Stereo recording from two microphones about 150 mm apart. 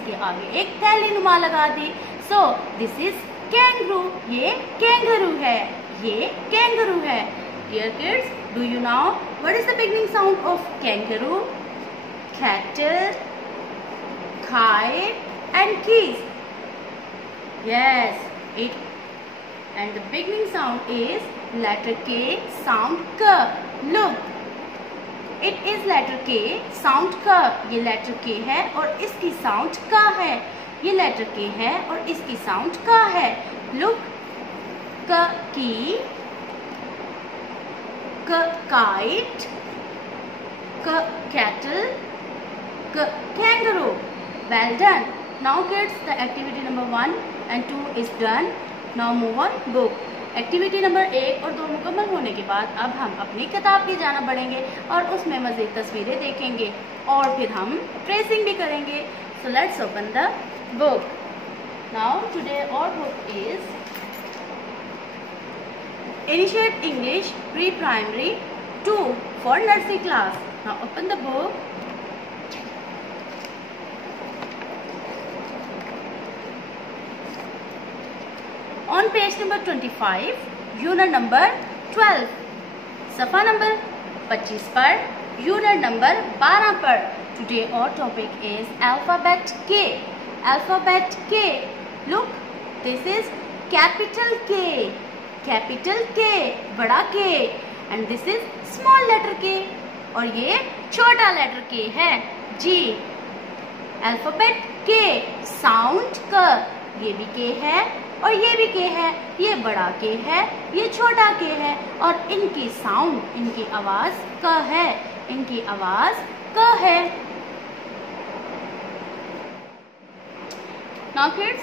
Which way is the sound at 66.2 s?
15° right (ahead or behind).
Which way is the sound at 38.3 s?
20° right (ahead or behind).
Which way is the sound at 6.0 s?
15° right (ahead or behind).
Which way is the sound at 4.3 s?
10° right (ahead or behind).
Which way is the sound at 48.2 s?
15° right (ahead or behind).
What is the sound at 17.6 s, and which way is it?
A woman's voice, 10° right (ahead or behind).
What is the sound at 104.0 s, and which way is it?
A woman's voice, 15° right (ahead or behind).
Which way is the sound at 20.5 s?
15° right (ahead or behind).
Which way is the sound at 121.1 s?
5° right (ahead or behind).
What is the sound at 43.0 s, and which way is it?
A woman's voice, 20° right (ahead or behind).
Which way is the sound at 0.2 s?
10° right (ahead or behind).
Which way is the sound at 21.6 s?
15° right (ahead or behind).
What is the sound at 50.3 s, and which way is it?
A woman's voice, 15° right (ahead or behind).